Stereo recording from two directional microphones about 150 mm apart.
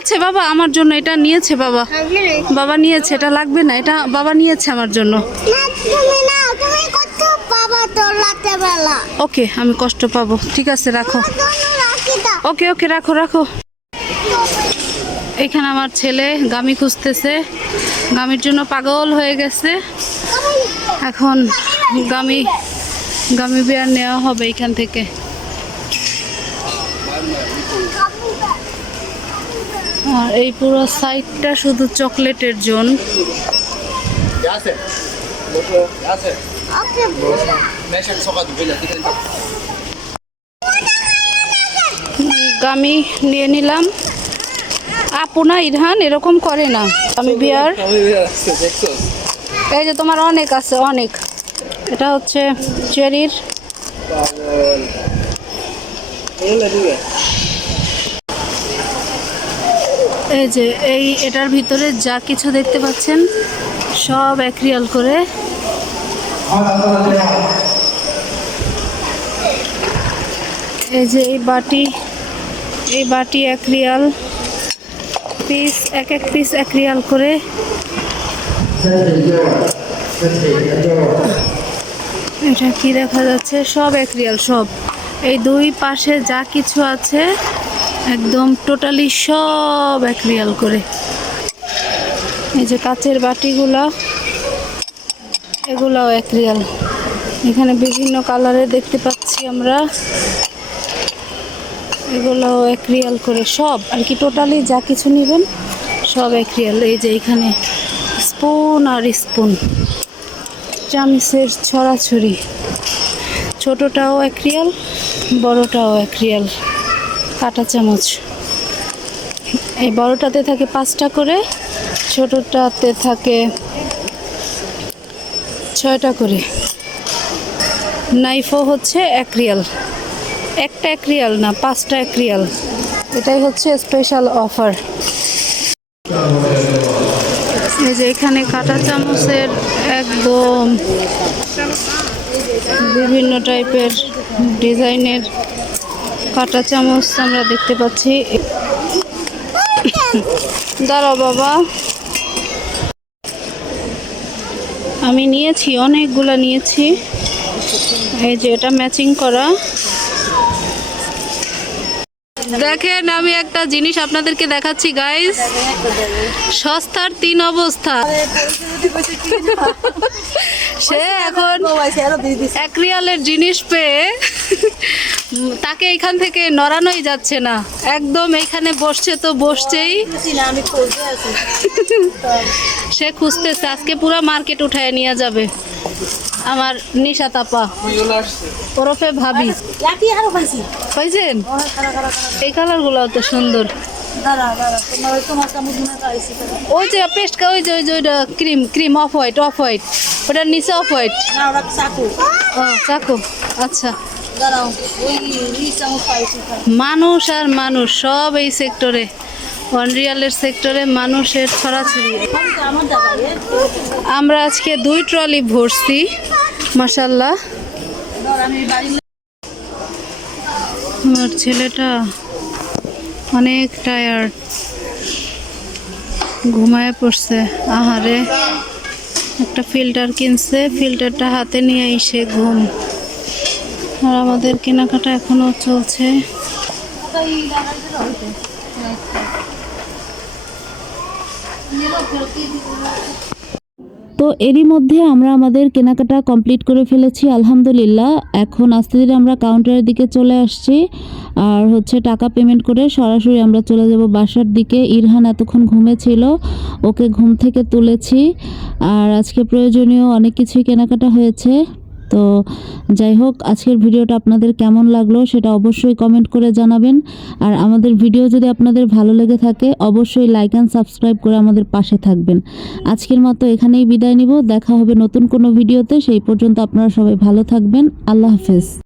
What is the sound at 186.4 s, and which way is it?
Speech, 5° left (ahead or behind).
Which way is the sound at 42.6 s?
5° right (ahead or behind).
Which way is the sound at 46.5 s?
30° right (ahead or behind).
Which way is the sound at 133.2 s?
20° right (ahead or behind).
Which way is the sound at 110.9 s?
20° right (ahead or behind).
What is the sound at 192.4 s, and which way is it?
Speech, 15° left (ahead or behind).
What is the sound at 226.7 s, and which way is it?
Speech, 10° right (ahead or behind).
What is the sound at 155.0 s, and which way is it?
Speech, 5° right (ahead or behind).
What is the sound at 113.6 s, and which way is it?
Speech, centre (ahead or behind).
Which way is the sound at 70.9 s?
20° right (ahead or behind).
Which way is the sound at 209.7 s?
Centre (ahead or behind).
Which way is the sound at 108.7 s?
Centre (ahead or behind).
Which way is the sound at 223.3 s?
5° right (ahead or behind).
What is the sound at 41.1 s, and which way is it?
Run, 90° right.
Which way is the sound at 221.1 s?
5° right (ahead or behind).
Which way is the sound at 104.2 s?
15° right (ahead or behind).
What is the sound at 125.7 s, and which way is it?
Speech, centre (ahead or behind).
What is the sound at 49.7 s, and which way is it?
Speech, 20° right (ahead or behind).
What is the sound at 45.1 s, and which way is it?
Speech, 10° right (ahead or behind).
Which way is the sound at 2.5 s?
10° right (ahead or behind).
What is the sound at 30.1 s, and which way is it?
Speech, 30° right (ahead or behind).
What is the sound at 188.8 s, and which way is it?
Speech, 20° left (ahead or behind).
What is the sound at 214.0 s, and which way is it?
Speech, 5° right (ahead or behind).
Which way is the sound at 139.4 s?
5° right (ahead or behind).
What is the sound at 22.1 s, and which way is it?
Speech, 5° right (ahead or behind).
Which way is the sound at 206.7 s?
Centre (ahead or behind).